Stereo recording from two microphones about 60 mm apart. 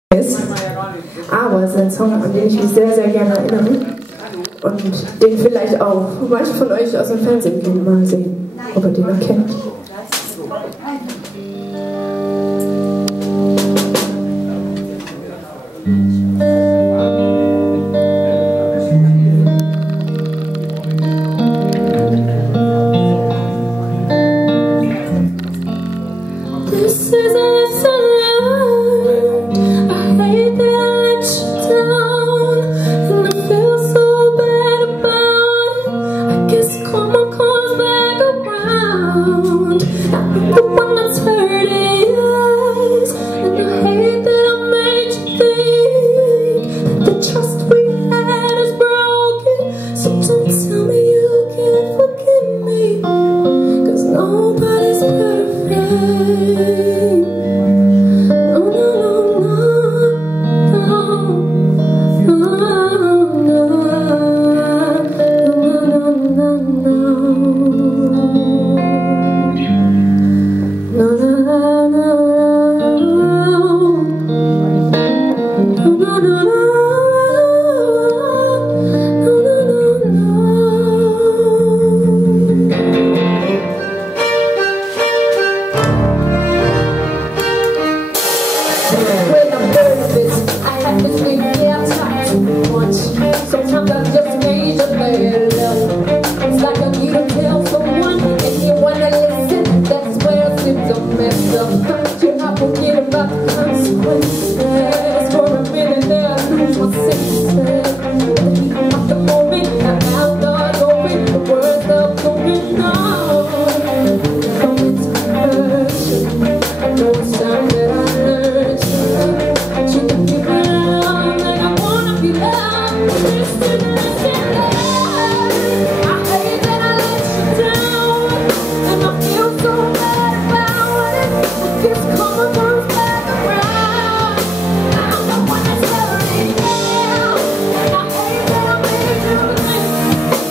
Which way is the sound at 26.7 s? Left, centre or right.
Right.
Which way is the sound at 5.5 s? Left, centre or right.
Right.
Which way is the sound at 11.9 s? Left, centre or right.
Centre.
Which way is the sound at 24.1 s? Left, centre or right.
Centre.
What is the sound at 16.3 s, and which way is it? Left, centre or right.
Music, centre.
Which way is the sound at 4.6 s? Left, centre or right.
Centre.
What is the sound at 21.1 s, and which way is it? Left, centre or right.
Music, centre.